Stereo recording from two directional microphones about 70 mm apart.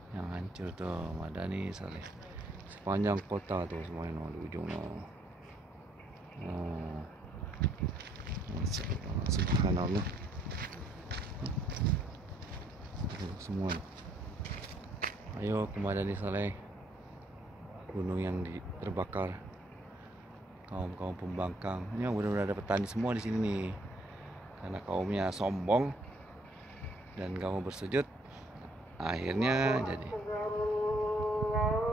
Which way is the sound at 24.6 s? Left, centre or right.
Centre.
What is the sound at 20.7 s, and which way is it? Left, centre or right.
Speech, centre.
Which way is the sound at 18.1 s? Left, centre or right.
Right.